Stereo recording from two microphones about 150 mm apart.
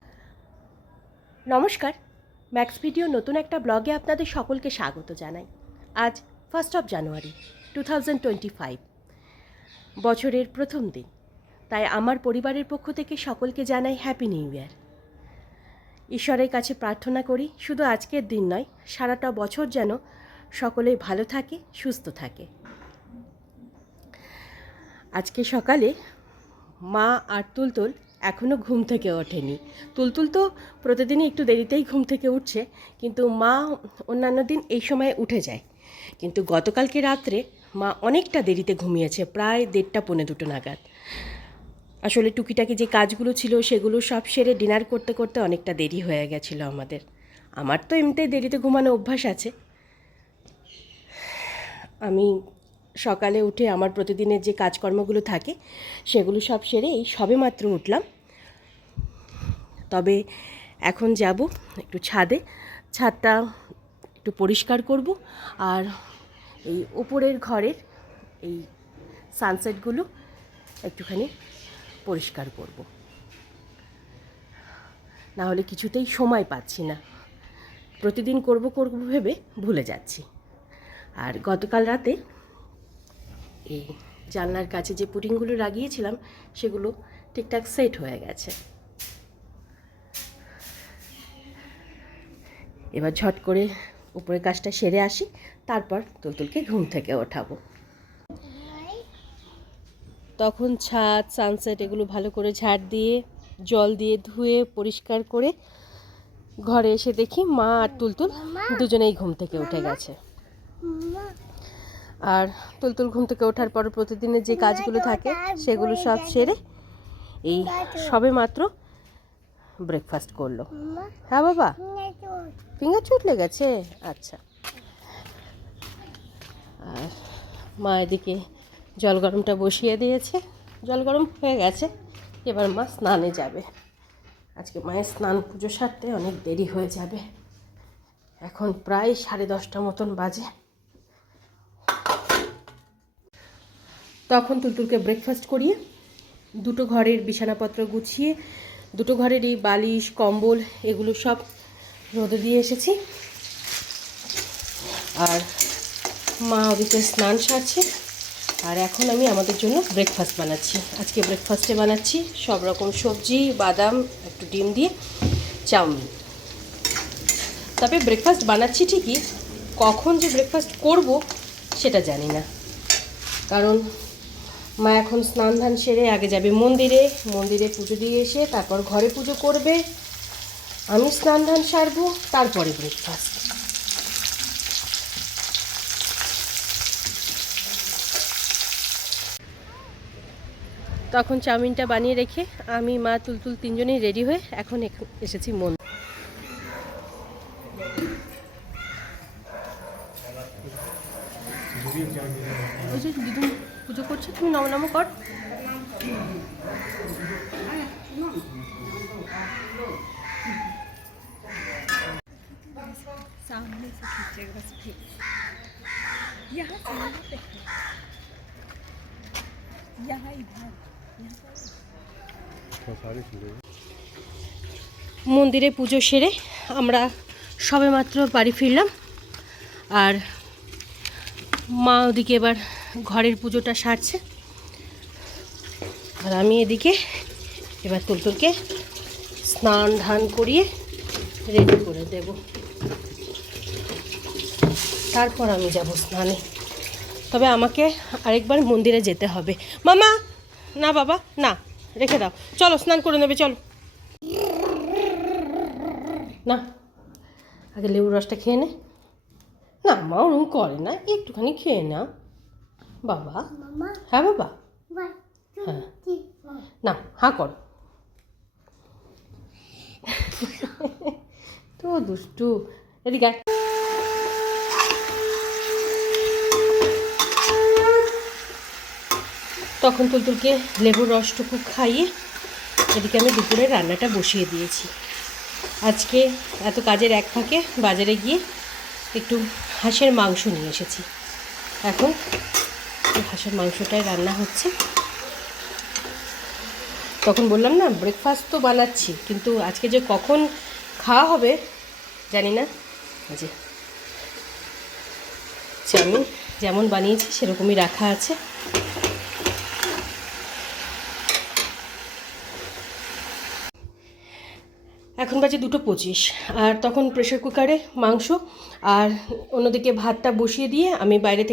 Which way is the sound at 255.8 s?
30° right (ahead or behind).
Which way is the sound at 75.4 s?
25° right (ahead or behind).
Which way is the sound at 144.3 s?
15° right (ahead or behind).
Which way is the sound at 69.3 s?
15° right (ahead or behind).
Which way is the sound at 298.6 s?
20° left (ahead or behind).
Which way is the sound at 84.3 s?
5° right (ahead or behind).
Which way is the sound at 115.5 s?
30° left (ahead or behind).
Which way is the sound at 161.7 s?
Centre (ahead or behind).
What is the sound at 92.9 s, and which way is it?
Speech, 10° right (ahead or behind).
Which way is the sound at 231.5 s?
Centre (ahead or behind).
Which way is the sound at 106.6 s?
30° left (ahead or behind).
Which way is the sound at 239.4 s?
10° right (ahead or behind).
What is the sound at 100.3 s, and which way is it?
Speech, 40° left (ahead or behind).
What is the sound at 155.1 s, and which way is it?
Frying, 5° right (ahead or behind).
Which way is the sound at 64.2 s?
35° right (ahead or behind).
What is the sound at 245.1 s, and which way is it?
Speech, 15° right (ahead or behind).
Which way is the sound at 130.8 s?
45° left (ahead or behind).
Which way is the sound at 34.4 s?
10° right (ahead or behind).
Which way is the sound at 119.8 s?
25° left (ahead or behind).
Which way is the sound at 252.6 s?
Centre (ahead or behind).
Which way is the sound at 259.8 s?
30° left (ahead or behind).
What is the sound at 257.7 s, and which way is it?
Speech, 10° left (ahead or behind).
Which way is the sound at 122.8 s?
25° left (ahead or behind).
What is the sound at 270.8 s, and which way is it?
Speech, 20° left (ahead or behind).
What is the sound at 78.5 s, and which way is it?
Speech, 25° right (ahead or behind).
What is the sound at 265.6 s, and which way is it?
A woman's voice, 30° left (ahead or behind).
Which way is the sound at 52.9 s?
20° left (ahead or behind).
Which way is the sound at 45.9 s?
Centre (ahead or behind).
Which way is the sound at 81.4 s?
Centre (ahead or behind).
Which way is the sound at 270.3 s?
5° right (ahead or behind).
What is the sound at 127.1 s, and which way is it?
A woman's voice, 35° left (ahead or behind).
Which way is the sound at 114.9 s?
30° left (ahead or behind).